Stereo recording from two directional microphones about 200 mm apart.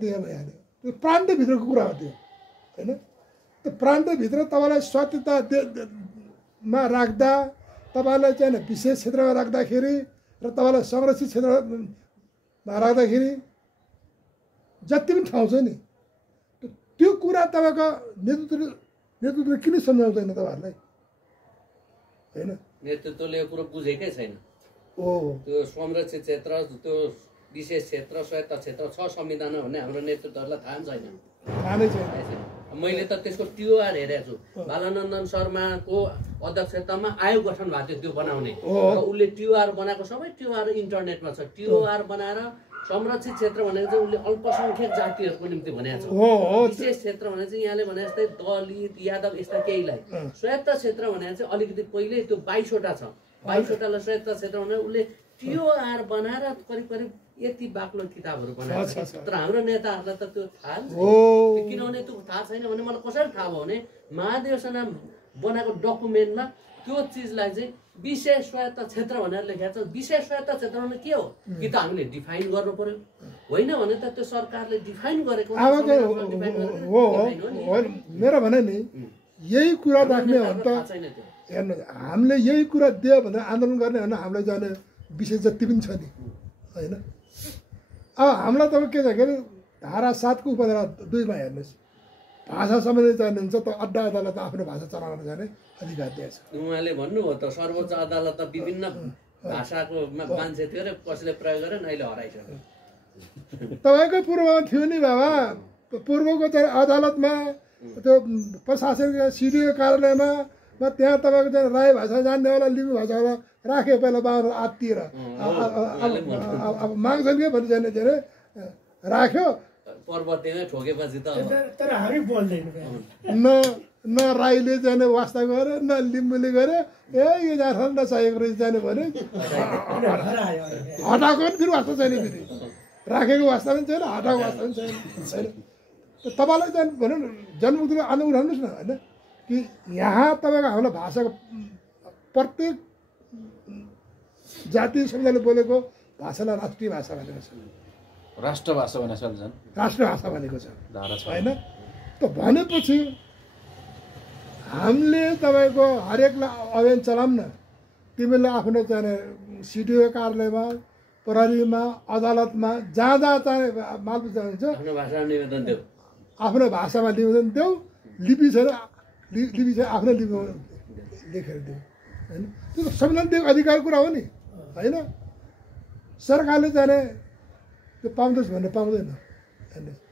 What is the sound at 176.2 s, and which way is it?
Speech, 5° left (ahead or behind).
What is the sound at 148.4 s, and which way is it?
Speech, 20° left (ahead or behind).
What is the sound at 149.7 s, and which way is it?
A woman's voice, 5° left (ahead or behind).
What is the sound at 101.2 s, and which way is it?
Speech, 55° right (ahead or behind).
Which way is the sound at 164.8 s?
55° right (ahead or behind).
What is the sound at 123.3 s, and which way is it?
Speech, 5° left (ahead or behind).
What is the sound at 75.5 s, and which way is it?
A man's voice, 5° left (ahead or behind).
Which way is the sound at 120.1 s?
55° right (ahead or behind).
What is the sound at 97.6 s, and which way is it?
A man's voice, 55° right (ahead or behind).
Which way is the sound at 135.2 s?
20° left (ahead or behind).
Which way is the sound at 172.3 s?
5° left (ahead or behind).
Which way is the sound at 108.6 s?
5° left (ahead or behind).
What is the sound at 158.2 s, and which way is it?
A man's voice, 5° left (ahead or behind).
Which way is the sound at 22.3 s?
5° left (ahead or behind).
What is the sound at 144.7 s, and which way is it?
A man's voice, 5° left (ahead or behind).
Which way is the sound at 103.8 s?
5° left (ahead or behind).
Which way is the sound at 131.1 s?
5° left (ahead or behind).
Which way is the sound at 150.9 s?
20° left (ahead or behind).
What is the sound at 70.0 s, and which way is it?
Speech, 55° right (ahead or behind).